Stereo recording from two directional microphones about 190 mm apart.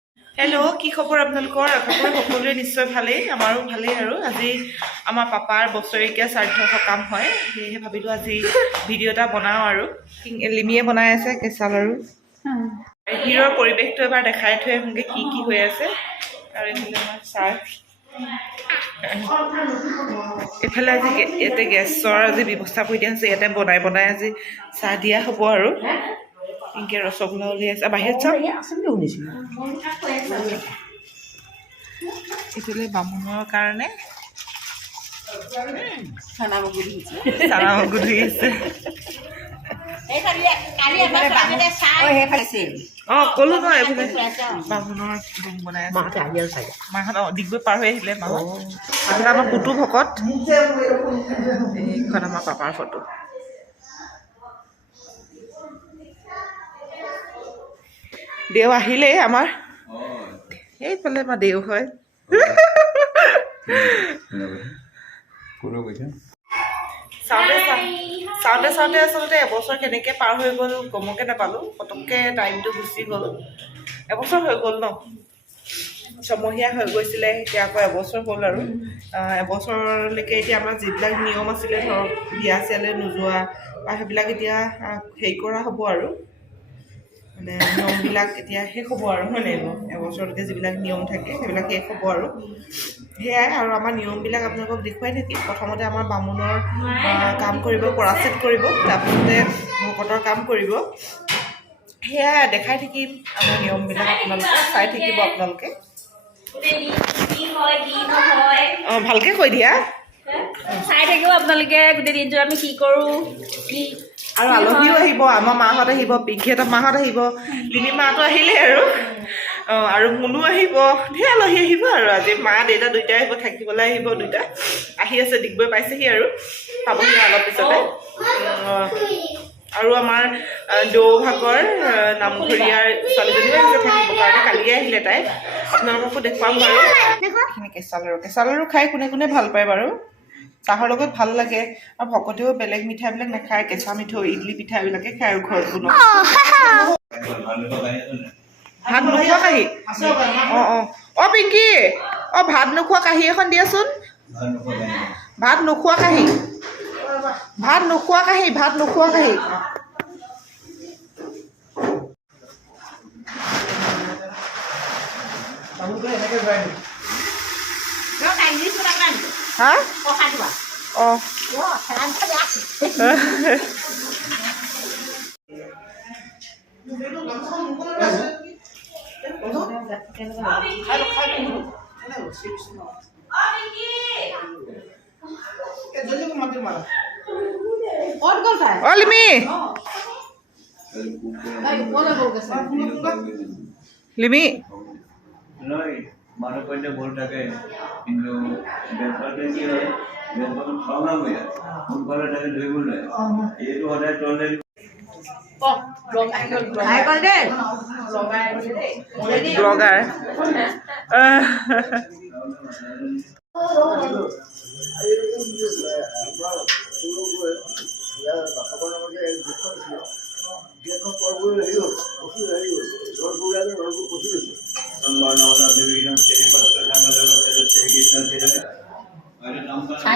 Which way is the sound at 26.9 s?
5° left (ahead or behind).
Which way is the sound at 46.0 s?
25° right (ahead or behind).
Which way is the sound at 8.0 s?
10° left (ahead or behind).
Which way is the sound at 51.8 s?
Centre (ahead or behind).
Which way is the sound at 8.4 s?
10° right (ahead or behind).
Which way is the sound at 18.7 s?
15° left (ahead or behind).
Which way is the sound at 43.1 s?
Centre (ahead or behind).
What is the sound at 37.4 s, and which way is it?
Speech, 5° left (ahead or behind).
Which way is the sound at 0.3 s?
Centre (ahead or behind).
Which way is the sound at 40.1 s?
30° left (ahead or behind).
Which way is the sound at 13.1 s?
10° left (ahead or behind).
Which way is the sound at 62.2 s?
Centre (ahead or behind).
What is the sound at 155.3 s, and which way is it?
A woman's voice, 10° left (ahead or behind).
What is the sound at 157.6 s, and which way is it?
A woman's voice, 10° left (ahead or behind).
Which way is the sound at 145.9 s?
15° right (ahead or behind).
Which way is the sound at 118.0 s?
5° left (ahead or behind).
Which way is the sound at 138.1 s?
5° left (ahead or behind).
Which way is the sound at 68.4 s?
10° left (ahead or behind).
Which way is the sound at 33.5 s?
Centre (ahead or behind).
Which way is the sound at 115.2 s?
15° left (ahead or behind).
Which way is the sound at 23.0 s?
5° left (ahead or behind).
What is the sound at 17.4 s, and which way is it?
Speech, 15° right (ahead or behind).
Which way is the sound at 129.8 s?
10° left (ahead or behind).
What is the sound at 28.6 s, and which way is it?
A child's voice, 20° left (ahead or behind).